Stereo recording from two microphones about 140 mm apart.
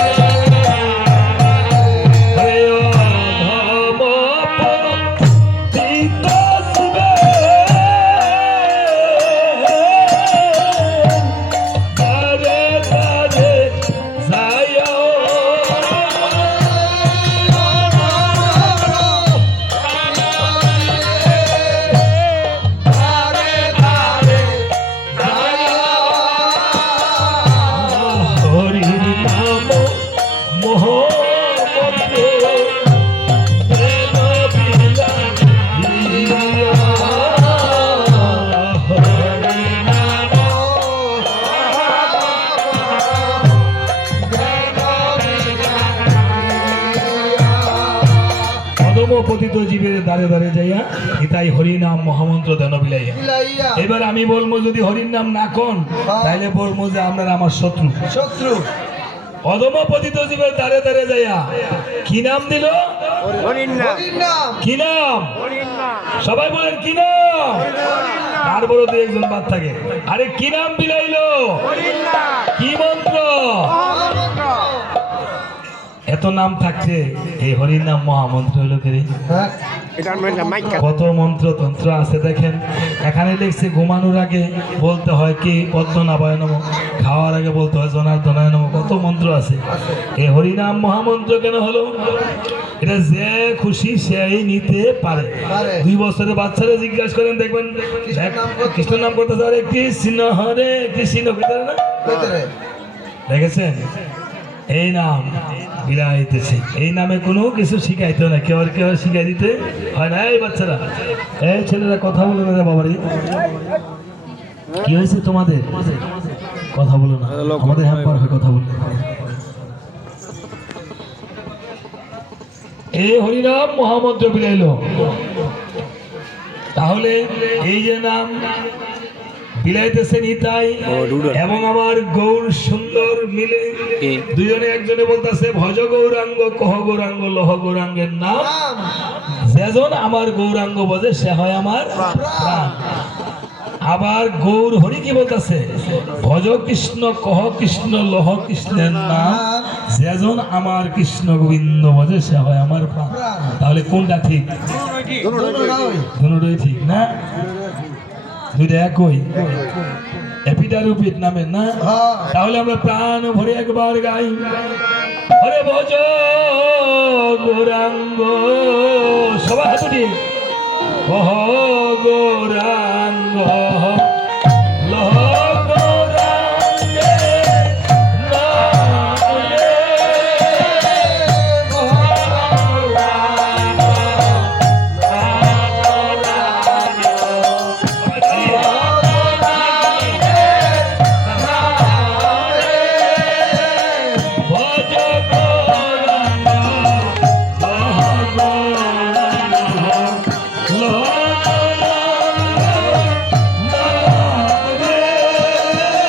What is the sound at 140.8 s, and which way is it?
A man's voice, 40° left (ahead or behind).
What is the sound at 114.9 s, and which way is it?
A man's voice, 20° left (ahead or behind).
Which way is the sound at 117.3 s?
5° left (ahead or behind).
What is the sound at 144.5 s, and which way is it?
A man's voice, 45° left (ahead or behind).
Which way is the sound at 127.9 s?
40° left (ahead or behind).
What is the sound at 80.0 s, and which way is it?
A man's voice, 10° left (ahead or behind).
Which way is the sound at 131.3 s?
20° left (ahead or behind).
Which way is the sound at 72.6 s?
10° left (ahead or behind).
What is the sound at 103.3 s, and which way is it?
A man's voice, 15° left (ahead or behind).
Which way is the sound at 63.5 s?
5° left (ahead or behind).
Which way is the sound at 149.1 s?
40° left (ahead or behind).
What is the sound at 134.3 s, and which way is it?
A man's voice, 25° left (ahead or behind).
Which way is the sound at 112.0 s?
25° left (ahead or behind).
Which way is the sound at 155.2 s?
40° left (ahead or behind).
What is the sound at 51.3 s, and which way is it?
A man's voice, 20° left (ahead or behind).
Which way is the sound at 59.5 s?
20° left (ahead or behind).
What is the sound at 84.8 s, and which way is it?
A man's voice, 10° left (ahead or behind).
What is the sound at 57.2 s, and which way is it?
A man's voice, 25° left (ahead or behind).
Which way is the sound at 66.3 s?
15° left (ahead or behind).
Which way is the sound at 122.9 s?
10° left (ahead or behind).